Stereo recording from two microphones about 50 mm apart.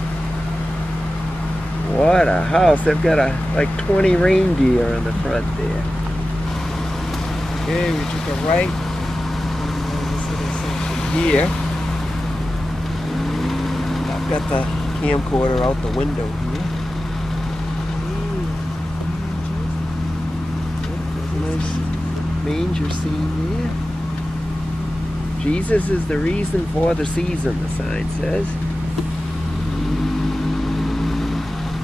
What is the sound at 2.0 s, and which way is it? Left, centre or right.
Speech, centre.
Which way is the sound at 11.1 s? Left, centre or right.
Centre.